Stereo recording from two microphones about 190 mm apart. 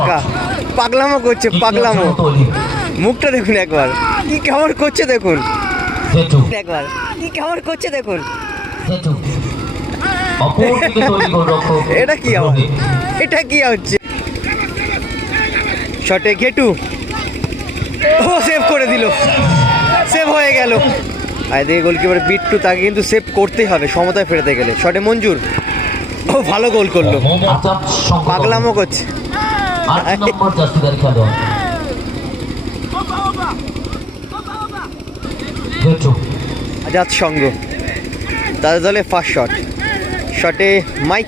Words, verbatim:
পাগলামো করছে, পাগলামো। মুখটা দেখুন একবার, কি কেমন করছে দেখুন একবার, কি কেমন করছে দেখুন। এটা কি আবার, এটা কি হচ্ছে? শটে ঘেটু, ও সেভ করে দিল, সেভ হয়ে গেল। আর দেখে গোলকিপার বিট্টু, তাকে কিন্তু সেভ করতেই হবে সমতায় ফেরাতে গেলে। শটে মঞ্জুর, ও ভালো গোল করলো, পাগলামো করছে। আজাদ সঙ্গ, তাদের দলে ফার্স্ট শট। শটে মাইক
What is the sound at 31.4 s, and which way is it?
Vehicle, 5° right (ahead or behind).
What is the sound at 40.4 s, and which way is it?
Speech, 5° left (ahead or behind).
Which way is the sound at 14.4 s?
60° left (ahead or behind).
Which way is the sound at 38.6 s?
5° left (ahead or behind).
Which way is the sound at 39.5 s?
65° left (ahead or behind).